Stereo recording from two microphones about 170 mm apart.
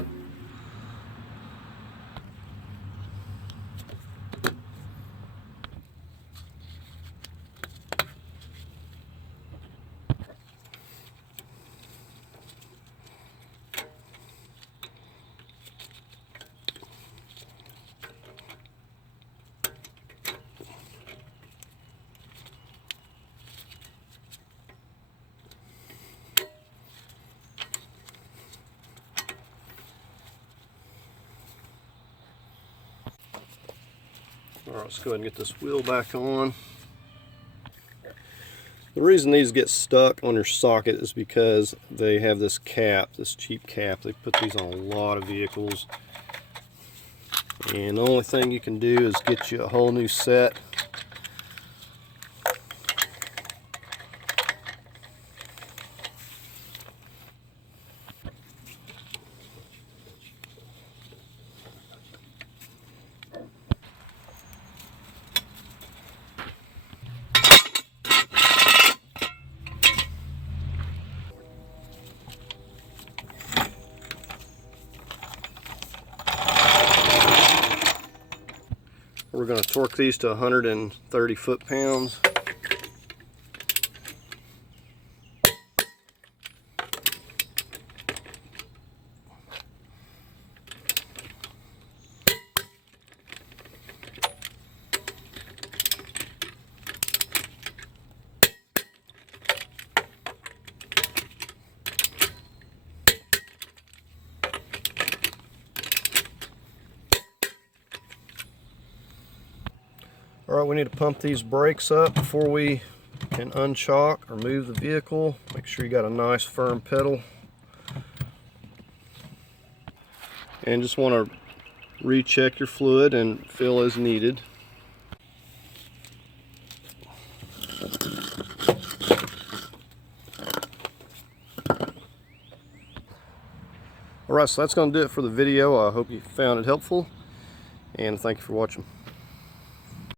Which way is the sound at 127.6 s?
35° left (ahead or behind).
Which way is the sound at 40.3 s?
35° left (ahead or behind).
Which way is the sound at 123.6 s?
Centre (ahead or behind).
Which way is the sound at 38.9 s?
35° left (ahead or behind).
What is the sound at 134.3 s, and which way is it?
Speech, 25° left (ahead or behind).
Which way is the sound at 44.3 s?
15° left (ahead or behind).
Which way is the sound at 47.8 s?
45° left (ahead or behind).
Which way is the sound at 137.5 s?
25° left (ahead or behind).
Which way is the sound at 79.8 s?
10° left (ahead or behind).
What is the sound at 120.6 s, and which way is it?
Speech, 15° left (ahead or behind).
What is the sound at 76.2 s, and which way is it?
Sewing machine, 20° left (ahead or behind).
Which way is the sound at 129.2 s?
5° left (ahead or behind).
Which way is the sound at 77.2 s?
45° left (ahead or behind).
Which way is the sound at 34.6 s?
10° right (ahead or behind).